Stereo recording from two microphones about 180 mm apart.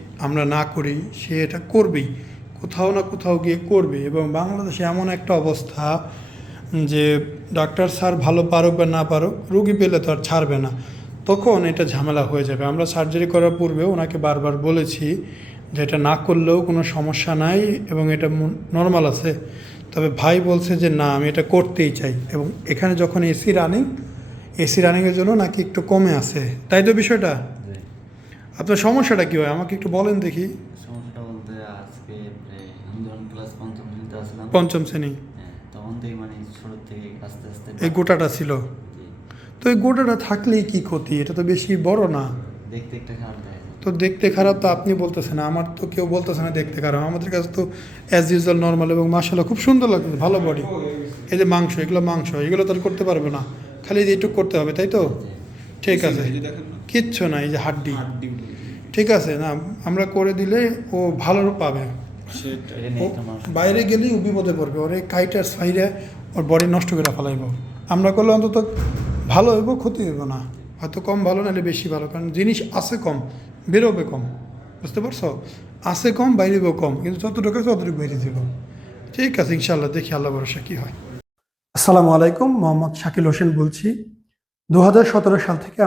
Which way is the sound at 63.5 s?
30° left (ahead or behind).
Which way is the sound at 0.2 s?
Centre (ahead or behind).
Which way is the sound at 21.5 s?
5° right (ahead or behind).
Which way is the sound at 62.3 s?
30° right (ahead or behind).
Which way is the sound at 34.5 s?
5° right (ahead or behind).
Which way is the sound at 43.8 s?
5° right (ahead or behind).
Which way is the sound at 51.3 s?
5° right (ahead or behind).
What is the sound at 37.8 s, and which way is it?
Speech, centre (ahead or behind).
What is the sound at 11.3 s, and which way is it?
A man's voice, 10° right (ahead or behind).